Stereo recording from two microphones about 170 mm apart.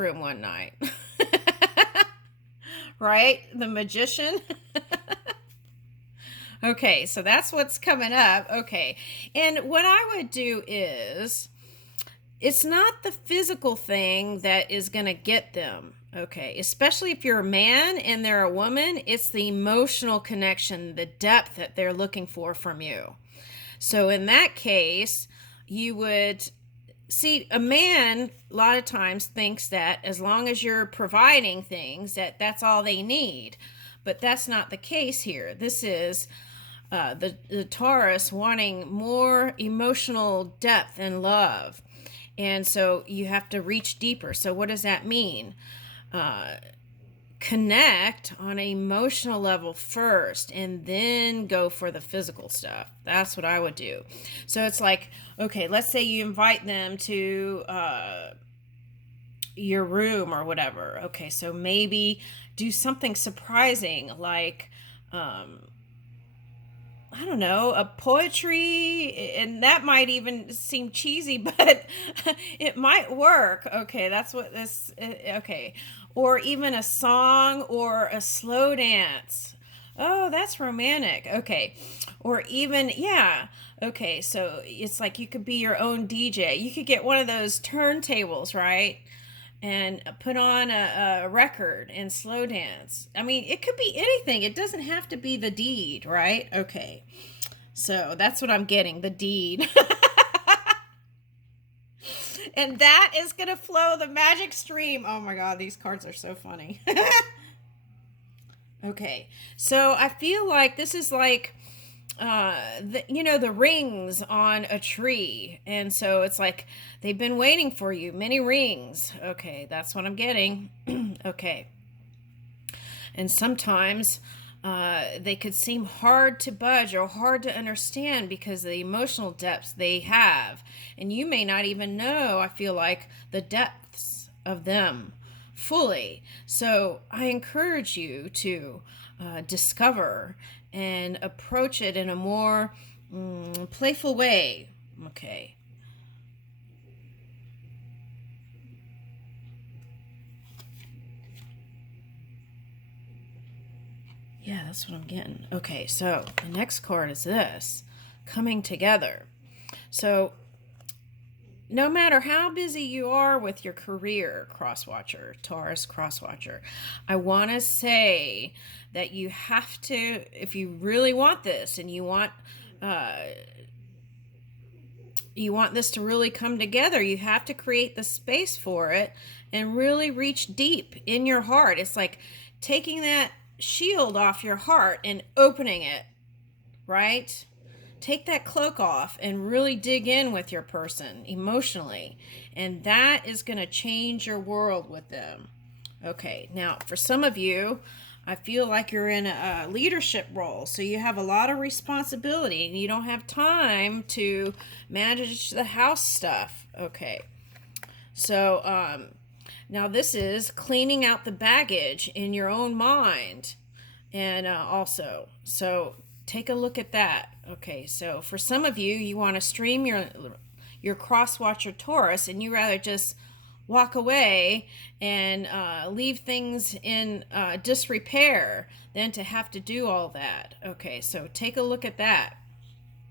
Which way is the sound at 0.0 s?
55° left (ahead or behind).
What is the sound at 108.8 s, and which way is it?
A woman's voice, 50° left (ahead or behind).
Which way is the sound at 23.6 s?
60° left (ahead or behind).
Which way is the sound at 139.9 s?
55° left (ahead or behind).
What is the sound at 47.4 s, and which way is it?
Speech, 55° left (ahead or behind).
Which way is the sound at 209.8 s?
55° left (ahead or behind).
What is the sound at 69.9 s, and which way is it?
Speech, 45° left (ahead or behind).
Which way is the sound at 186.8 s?
55° left (ahead or behind).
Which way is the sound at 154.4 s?
60° left (ahead or behind).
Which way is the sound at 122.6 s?
55° left (ahead or behind).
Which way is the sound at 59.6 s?
45° left (ahead or behind).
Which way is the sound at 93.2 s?
50° left (ahead or behind).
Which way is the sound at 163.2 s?
50° left (ahead or behind).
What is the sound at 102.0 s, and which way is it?
A woman's voice, 55° left (ahead or behind).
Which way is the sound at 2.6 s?
40° left (ahead or behind).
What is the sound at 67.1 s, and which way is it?
Speech, 45° left (ahead or behind).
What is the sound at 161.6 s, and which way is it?
Speech, 55° left (ahead or behind).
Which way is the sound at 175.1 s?
55° left (ahead or behind).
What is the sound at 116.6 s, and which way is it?
Speech, 55° left (ahead or behind).